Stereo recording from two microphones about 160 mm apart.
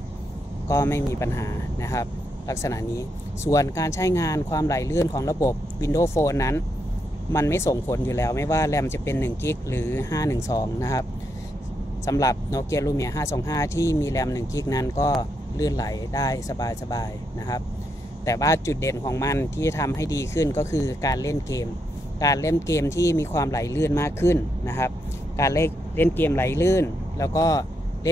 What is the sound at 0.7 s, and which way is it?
Speech, 20° left (ahead or behind).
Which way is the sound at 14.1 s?
20° left (ahead or behind).